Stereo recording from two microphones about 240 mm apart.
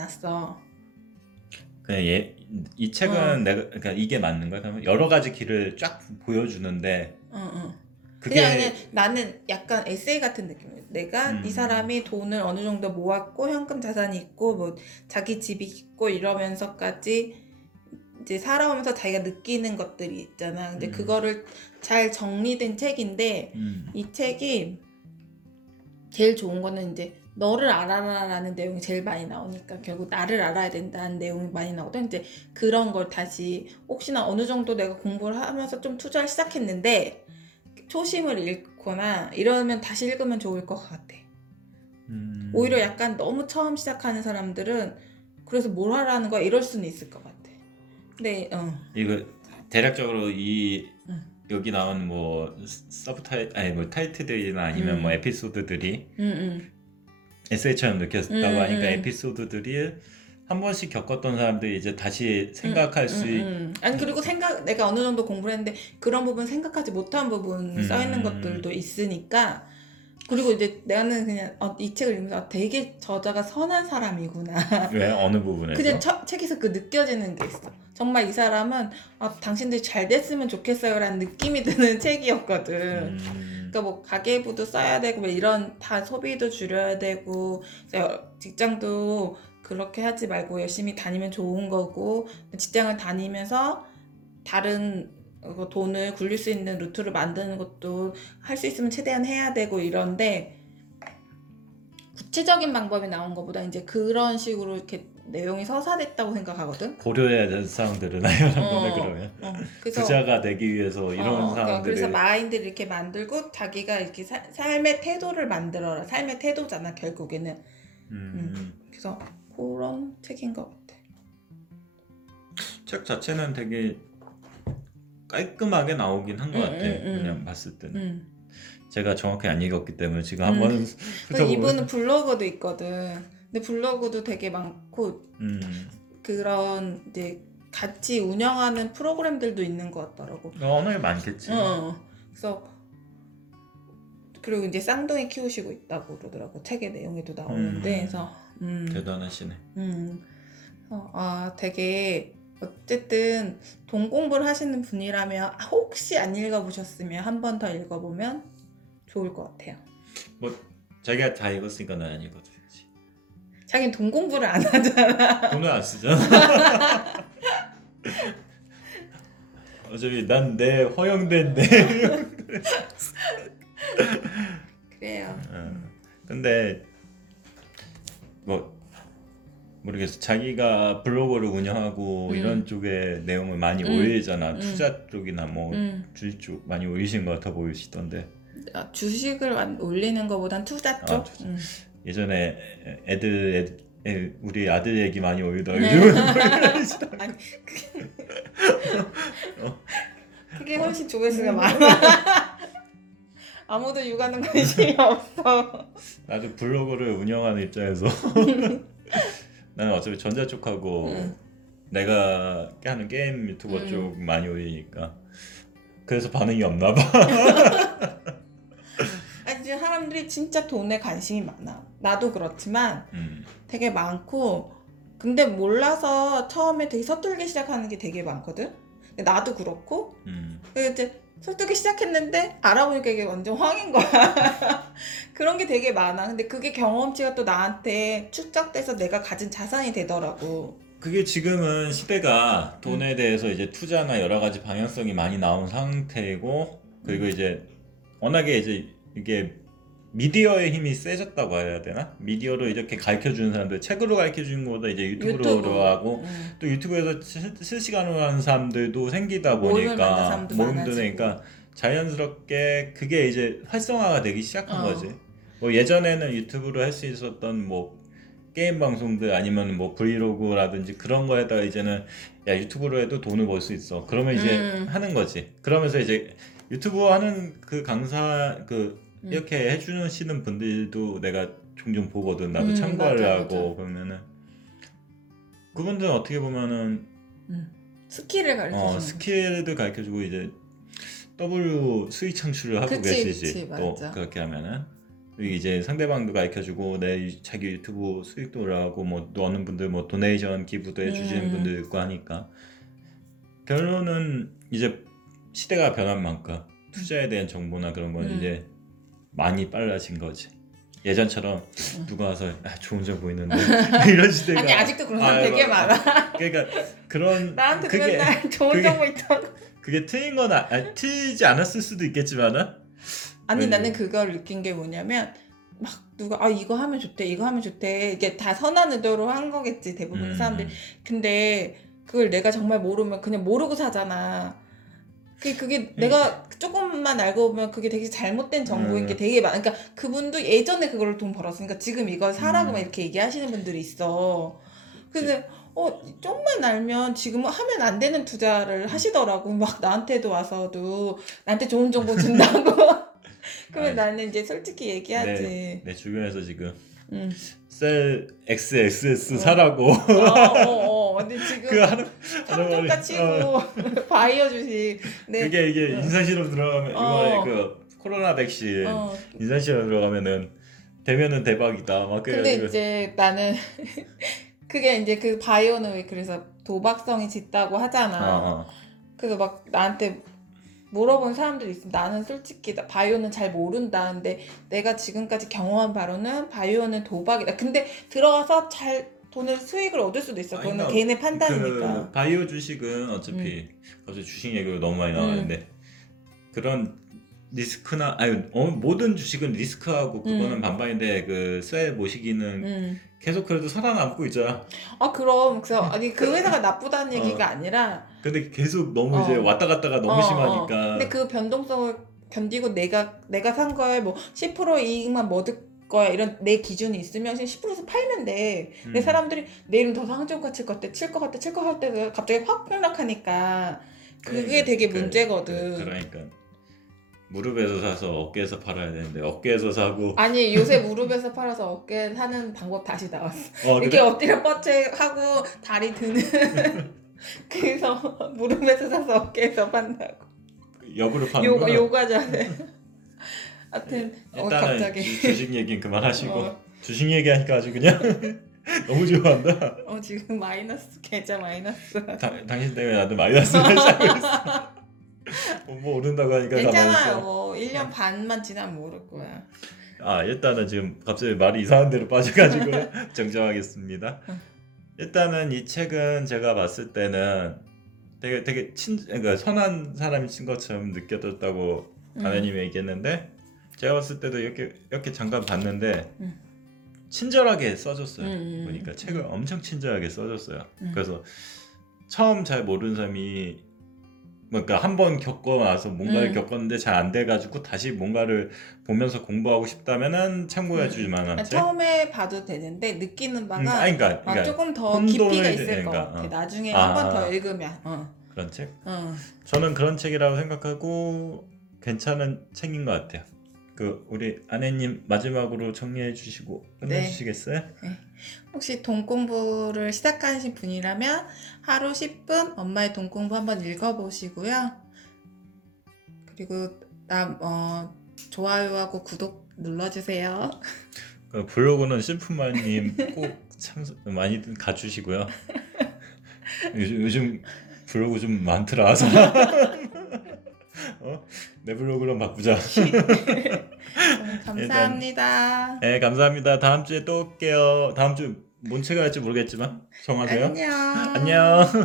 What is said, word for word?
났어. 그 예, 이 책은 어. 내가 그러니까 이게 맞는 거야? 그러면 여러 가지 길을 쫙 보여주는데. 어, 어. 그게 그냥 나는 약간 에세이 같은 느낌이에요. 내가 음. 이 사람이 돈을 어느 정도 모았고 현금 자산이 있고 뭐 자기 집이 있고 이러면서까지 이제 살아오면서 자기가 느끼는 것들이 있잖아. 근데 음. 그거를 잘 정리된 책인데 음. 이 책이 제일 좋은 거는 이제 너를 알아라라는 내용이 제일 많이 나오니까 결국 나를 알아야 된다는 내용이 많이 나오거든. 이제 그런 걸 다시 혹시나 어느 정도 내가 공부를 하면서 좀 투자를 시작했는데 초심을 잃거나 이러면 다시 읽으면 좋을 것 같아. 음. 오히려 약간 너무 처음 시작하는 사람들은 그래서 뭘 하라는 거야 이럴 수는 있을 것 같아. 근데 어. 이거 대략적으로 이 응. 여기 나온 뭐 서브타이 아니 뭐 타이틀들이나 아니면 음. 뭐 에피소드들이 음, 음. 에세이처럼 느꼈다고 음, 하니까 음. 에피소드들이 한 번씩 겪었던 사람들이 이제 다시 생각할 음, 수 음, 음. 아니 그리고 생각 내가 어느 정도 공부를 했는데 그런 부분 생각하지 못한 부분 음. 써 있는 것들도 있으니까 그리고 이제 나는 그냥 어, 이 책을 읽으면서 아, 되게 저자가 선한 사람이구나. 왜? 어느 부분에서? 그냥 처, 책에서 그 느껴지는 게 있어. 정말 이 사람은 아, 당신들이 잘 됐으면 좋겠어요 라는 느낌이 드는 책이었거든. 음. 그러니까 뭐 가계부도 써야 되고 뭐 이런 다 소비도 줄여야 되고 직장도 그렇게 하지 말고 열심히 다니면 좋은 거고 직장을 다니면서 다른 돈을 굴릴 수 있는 루트를 만드는 것도 할 수 있으면 최대한 해야 되고 이런데 구체적인 방법이 나온 것보다 이제 그런 식으로 이렇게 내용이 서사됐다고 생각하거든. 고려해야 되는 사항들은 이런 거네 그러면. 어, 그래서, 부자가 되기 위해서 이런 어, 사항들을. 그래서 마인드를 이렇게 만들고 자기가 이렇게 사, 삶의 태도를 만들어라. 삶의 태도잖아 결국에는. 음. 음. 그래서 그런 책인 것 같아. 책 자체는 되게 깔끔하게 나오긴 한 것 음, 같아. 음, 음. 그냥 봤을 때는. 음. 제가 정확히 안 읽었기 때문에 지금 음. 한번 이분은 블로그도 있거든. 근데 블로그도 되게 많고 음. 그런 이제 같이 운영하는 프로그램들도 있는 것 같더라고. 언어에 많겠지. 어. 그래서 그리고 이제 쌍둥이 키우시고 있다고 그러더라고. 책의 내용에도 나오는데, 음. 그래서 음. 대단하시네. 음. 어, 아 되게 어쨌든 돈 공부를 하시는 분이라면 혹시 안 읽어보셨으면 한 번 더 읽어보면 좋을 것 같아요. 뭐 자기가 다 읽었으니까 난 안 읽어도 되지. 자기는 돈 공부를 안 하잖아. 돈을 안 쓰잖아. 어차피 난 내 허용된 내 그래요. 어. 근데 뭐 모르겠어. 자기가 블로그를 운영하고 음. 이런 쪽에 내용을 많이 음. 올리잖아. 음. 투자 쪽이나 뭐 음. 주식 쪽 많이 올리신 것 같아 보이시던데. 아, 주식을 올리는 것보단 투자 쪽? 아, 투자. 음. 예전에 애들, 애들 애, 우리 아들 얘기 많이 올리다가 요즘은 아니 그게 어. 그게 훨씬 조회수가 많아. 아무도 육아는 관심이 없어. 나도 블로그를 운영하는 입장에서 나는 어차피 전자 쪽하고 응. 내가 하는 게임 유튜버 응. 쪽 많이 올리니까 그래서 반응이 없나 봐. 아니 사람들이 진짜 돈에 관심이 많아. 나도 그렇지만 음. 되게 많고 근데 몰라서 처음에 되게 서툴게 시작하는 게 되게 많거든. 나도 그렇고 음. 이제 서툴게 시작했는데 알아보니까 이게 완전 황인 거야. 그런 게 되게 많아. 근데 그게 경험치가 또 나한테 축적돼서 내가 가진 자산이 되더라고. 그게 지금은 시대가 돈에 음. 대해서 이제 투자나 여러 가지 방향성이 많이 나온 상태이고 그리고 음. 이제 워낙에 이제 이게 미디어의 힘이 세졌다고 해야 되나? 미디어로 이렇게 가르쳐주는 사람들 책으로 가르쳐주는 것보다 이제 유튜브로 유튜브. 하고 음. 또 유튜브에서 실, 실시간으로 하는 사람들도 생기다 보니까 모임도 되니까 자연스럽게 그게 이제 활성화가 되기 시작한 어. 거지. 뭐 예전에는 유튜브로 할 수 있었던 뭐 게임 방송들 아니면 뭐 브이로그라든지 그런 거에다가 이제는 야 유튜브로 해도 돈을 벌 수 있어. 그러면 이제 음. 하는 거지. 그러면서 이제 유튜브 하는 그 강사 그 음. 이렇게 해주시는 분들도 내가 종종 보거든. 나도 음, 참고하려고 그러면은 그분들은 어떻게 보면은 음. 스킬을 가르쳐주는 어, 스킬도 가르쳐주고 이제 W 수익 창출을 하고 그치, 계시지. 그치, 또 맞아. 그렇게 하면은 이제 상대방도 가르쳐주고 내 자기 유튜브 수익도 올라가고 뭐 또 어느 분들 뭐 도네이션 기부도 해주시는 음. 분들 있고 하니까 결론은 이제 시대가 변한 만큼 투자에 대한 정보나 그런 건 음. 이제 많이 빨라진 거지. 예전처럼 음. 누가 와서 아, 좋은 정보 있는데 이런 시대가 아니 아직도 그런 사람 아, 되게 아, 많아. 그러니까 그런 나한테 그게, 맨날 좋은 그게, 정보 있다고. 그게 틀린 건 아, 아, 틀리지 않았을 수도 있겠지만은 아니 왜, 나는 그걸 느낀 게 뭐냐면 막 누가 아 이거 하면 좋대 이거 하면 좋대 이게 다 선한 의도로 한 거겠지 대부분 음. 사람들. 근데 그걸 내가 정말 모르면 그냥 모르고 사잖아. 그게, 그게 음. 내가 조금만 알고 보면 그게 되게 잘못된 정보인 음. 게 되게 많아. 그러니까 그분도 예전에 그걸로 돈 벌었으니까 지금 이걸 사라고 음. 막 이렇게 얘기하시는 분들이 있어. 근데 어 좀만 알면 지금은 하면 안 되는 투자를 하시더라고. 막 나한테도 와서도 나한테 좋은 정보 준다고. 그러면 아, 나는 이제 솔직히 얘기하지. 내, 내 주변에서 지금 음. 셀 엑스 엑스 에스 어. 사라고. 어, 어, 어. 근데 지금 그 하는 삼종가 치고 어. 바이오 주식. 네. 그게 이게 어. 인산실험 들어가면 어. 이번에 그 코로나 백신 어. 인산실험 들어가면은 되면은 대박이다. 막 근데 이제 나는 그게 이제 그 바이오는 왜 그래서 도박성이 짙다고 하잖아. 어. 그래서 막 나한테 물어본 사람들이 있으면 나는 솔직히 바이오는 잘 모른다. 근데 내가 지금까지 경험한 바로는 바이오는 도박이다. 근데 들어가서 잘 돈을 수익을 얻을 수도 있어. 그거는 아니, 개인의 판단이니까. 그 바이오 주식은 어차피 음. 갑자기 주식 얘기로 너무 많이 나왔는데 음. 그런 리스크나 아니 어, 모든 주식은 리스크하고 그거는 음. 반반인데 그 셀 모시기는 음. 계속 그래도 살아남고 있잖아. 아 그럼 그래서 아니 그 회사가 나쁘다는 얘기가 어. 아니라 근데 계속 너무 어. 이제 왔다 갔다가 너무 어, 심하니까. 어. 근데 그 변동성을 견디고 내가 내가 산 거에 뭐 십 퍼센트 이익만 뭐 얻을 거야 이런 내 기준이 있으면 십 퍼센트 팔면 돼. 음. 근데 사람들이 내일은 더 상종가 칠 것 같아, 칠 것 같아, 칠 것 같아 갑자기 확 폭락하니까 그게 그래, 되게 그래, 문제거든. 그래, 그러니까. 무릎에서 사서 어깨에서 팔아야 되는데 어깨에서 사고 아니 요새 무릎에서 팔아서 어깨 사는 방법 다시 나왔어. 어, 이렇게 그래? 엎드려 뻗쳐하고 다리 드는 그래서 무릎에서 사서 어깨에서 판다고. 역으로 파는구나. 요가, 요가 자세. 하여튼 일단은 어, 갑자기 주, 주식 얘기는 그만하시고 어. 주식 얘기하니까 아주 그냥 너무 좋아한다. 어 지금 마이너스 계좌 마이너스. 다, 당신 때문에 나도 마이너스를 사고 있어. 뭐 오른다고 하니까 괜찮아요. 뭐 일 년 반만 지나면 모를 거야. 아 일단은 지금 갑자기 말이 이상한 데로 빠져가지고 정정하겠습니다. 일단은 이 책은 제가 봤을 때는 되게 되게 친 그러니까 선한 사람이 쓴 것처럼 느껴졌다고 음. 아내님이 얘기했는데 제가 봤을 때도 이렇게 이렇게 잠깐 봤는데 음. 친절하게 써줬어요. 음. 보니까 책을 엄청 친절하게 써줬어요. 음. 그래서 처음 잘 모르는 사람이 그러니까 한 번 겪고 나서 뭔가를 음. 겪었는데 잘 안 돼가지고 다시 뭔가를 보면서 공부하고 싶다면은 참고해주지 만한 음. 책. 처음에 봐도 되는데 느끼는 바가 음, 아니, 그러니까, 그러니까 조금 더 깊이가 있을 그러니까, 것 같아. 어. 나중에 아, 한 번 더 읽으면. 어. 그런 책? 어. 저는 그런 책이라고 생각하고 괜찮은 책인 것 같아요. 그 우리 아내님 마지막으로 정리해 주시고 끝내주시겠어요? 네. 네. 혹시 돈 공부를 시작하신 분이라면 하루 십 분 엄마의 돈 공부 한번 읽어보시고요. 그리고 나 어, 좋아요하고 구독 눌러주세요. 그 블로그는 심프마님 꼭 참석 많이 가주시고요. 요즘, 요즘 블로그 좀 많더라. 어? 내 블로그로 바꾸자. 감사합니다. 일단, 네, 감사합니다. 다음 주에 또 올게요. 다음 주 뭔 책을 할지 모르겠지만 정하세요. 안녕. 안녕.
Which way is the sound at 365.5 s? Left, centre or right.
Right.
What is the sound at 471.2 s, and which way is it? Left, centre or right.
Speech, right.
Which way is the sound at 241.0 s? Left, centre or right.
Right.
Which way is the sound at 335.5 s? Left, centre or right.
Right.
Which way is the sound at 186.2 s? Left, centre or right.
Right.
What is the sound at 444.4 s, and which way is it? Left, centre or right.
Speech, right.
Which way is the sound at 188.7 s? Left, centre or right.
Right.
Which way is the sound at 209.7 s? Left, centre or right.
Right.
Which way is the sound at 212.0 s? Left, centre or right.
Right.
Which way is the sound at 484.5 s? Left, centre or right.
Right.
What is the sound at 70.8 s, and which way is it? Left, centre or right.
A woman's voice, right.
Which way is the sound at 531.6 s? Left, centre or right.
Right.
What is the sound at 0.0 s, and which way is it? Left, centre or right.
Speech, right.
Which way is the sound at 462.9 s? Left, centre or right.
Right.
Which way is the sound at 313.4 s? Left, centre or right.
Right.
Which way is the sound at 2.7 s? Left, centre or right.
Right.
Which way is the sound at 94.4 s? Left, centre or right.
Right.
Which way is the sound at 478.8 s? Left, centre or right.
Right.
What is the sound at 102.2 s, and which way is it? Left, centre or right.
A woman's voice, right.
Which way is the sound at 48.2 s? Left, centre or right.
Right.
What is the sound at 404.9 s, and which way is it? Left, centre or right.
Speech, right.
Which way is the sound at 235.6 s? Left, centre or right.
Right.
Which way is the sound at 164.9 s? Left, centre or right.
Right.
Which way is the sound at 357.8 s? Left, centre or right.
Right.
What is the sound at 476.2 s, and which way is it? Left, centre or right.
Speech, right.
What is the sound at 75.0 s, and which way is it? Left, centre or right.
A woman's voice, right.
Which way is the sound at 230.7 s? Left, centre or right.
Right.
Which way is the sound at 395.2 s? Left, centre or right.
Right.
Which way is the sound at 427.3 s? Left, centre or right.
Right.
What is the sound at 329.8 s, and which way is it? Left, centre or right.
Speech, right.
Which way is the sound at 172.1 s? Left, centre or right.
Right.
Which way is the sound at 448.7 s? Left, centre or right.
Right.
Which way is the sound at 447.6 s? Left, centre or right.
Right.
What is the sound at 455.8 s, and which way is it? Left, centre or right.
Speech, right.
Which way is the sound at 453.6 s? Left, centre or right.
Right.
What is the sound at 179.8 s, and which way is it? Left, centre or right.
Speech, right.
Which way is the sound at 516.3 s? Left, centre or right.
Right.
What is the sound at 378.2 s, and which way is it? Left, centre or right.
A man's voice, right.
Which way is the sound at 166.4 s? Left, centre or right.
Right.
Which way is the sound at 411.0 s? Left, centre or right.
Right.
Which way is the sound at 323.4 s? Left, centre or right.
Right.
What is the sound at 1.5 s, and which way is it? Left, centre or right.
Music, right.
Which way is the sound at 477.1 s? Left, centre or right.
Right.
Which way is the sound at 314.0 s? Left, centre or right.
Right.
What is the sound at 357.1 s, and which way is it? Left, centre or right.
Speech, right.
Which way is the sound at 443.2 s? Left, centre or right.
Right.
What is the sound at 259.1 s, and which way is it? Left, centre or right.
Speech, right.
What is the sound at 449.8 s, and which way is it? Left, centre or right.
Speech, right.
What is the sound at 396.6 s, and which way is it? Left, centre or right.
Speech, right.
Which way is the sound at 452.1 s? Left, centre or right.
Right.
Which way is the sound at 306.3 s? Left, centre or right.
Right.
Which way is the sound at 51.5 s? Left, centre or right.
Right.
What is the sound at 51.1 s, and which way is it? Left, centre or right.
Speech, right.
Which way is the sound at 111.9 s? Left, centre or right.
Right.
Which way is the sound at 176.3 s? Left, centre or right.
Right.